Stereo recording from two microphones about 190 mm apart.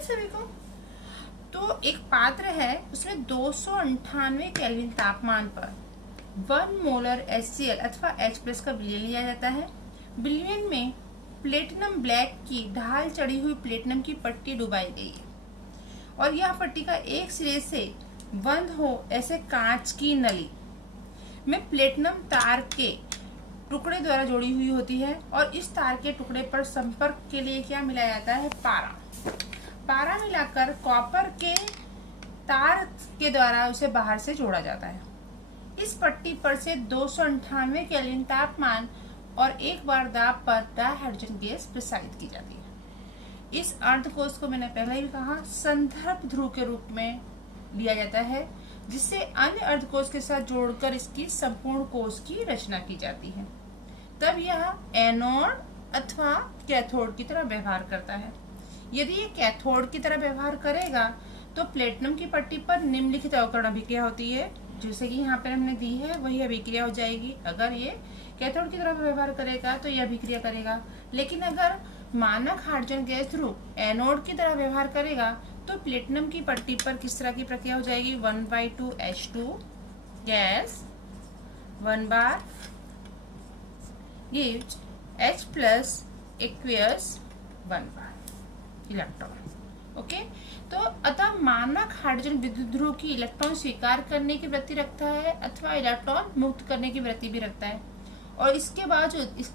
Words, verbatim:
सभी को। तो एक पात्र है, उसमें दो सौ अंठानवे केल्विन तापमान पर one molar H C L अथवा H प्लस का विलयन लिया जाता है। विलयन में प्लेटिनम ब्लैक की ढाल चढ़ी हुई प्लेटिनम की पट्टी डुबाई गई है और यह पट्टी का एक सिरे से बंद हो ऐसे कांच की नली में प्लेटिनम तार के टुकड़े द्वारा जोड़ी हुई होती है और इस तार के टुकड़े पर संपर्क के लिए क्या मिलाया जाता है? पारा। पारा मिलाकर कॉपर के तार के द्वारा उसे बाहर से जोड़ा जाता है। इस पट्टी पर से दो सौ अंठानवे केल्विन तापमान और एक बार दाब पर डायहाइड्रोजन गैस प्रसारित की जाती है। इस अर्धकोश को मैंने पहले ही कहा संदर्भ ध्रुव के रूप में लिया जाता है, जिससे अन्य अर्धकोश के साथ जोड़कर इसकी संपूर्ण कोश की रचना की जाती है। तब यह एनोड अथवा कैथोड की तरह व्यवहार करता है। यदि ये कैथोड की तरह व्यवहार करेगा तो प्लेटिनम की पट्टी पर निम्नलिखित अवकरण अभिक्रिया होती है, जैसे कि यहाँ पर हमने दी है वही अभिक्रिया हो जाएगी। अगर ये कैथोड की तरह व्यवहार करेगा तो यह अभिक्रिया करेगा, लेकिन अगर मानक हाइड्रोजन गैस ध्रुव एनोड की तरह व्यवहार करेगा तो प्लेटिनम की पट्टी पर किस तरह की प्रक्रिया हो जाएगी? One by two H two gas one bar gives H plus aqueous one bar electron. Okay, तो अतः मानक हाइड्रोजन विद्युत ध्रुव की इलेक्ट्रॉन स्वीकार करने की वृत्ति रखता है अथवा इलेक्ट्रॉन मुक्त करने की वृत्ति भी रखता है और इसके बावजूद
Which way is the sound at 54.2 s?
75° left (ahead or behind).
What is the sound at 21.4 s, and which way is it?
A woman's voice, 65° left (ahead or behind).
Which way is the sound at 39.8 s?
70° left (ahead or behind).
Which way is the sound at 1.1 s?
70° left (ahead or behind).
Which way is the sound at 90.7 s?
70° left (ahead or behind).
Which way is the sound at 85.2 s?
75° left (ahead or behind).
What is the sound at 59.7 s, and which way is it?
A woman's voice, 70° left (ahead or behind).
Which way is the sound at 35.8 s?
70° left (ahead or behind).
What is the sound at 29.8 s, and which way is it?
A woman's voice, 70° left (ahead or behind).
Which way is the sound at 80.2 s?
70° left (ahead or behind).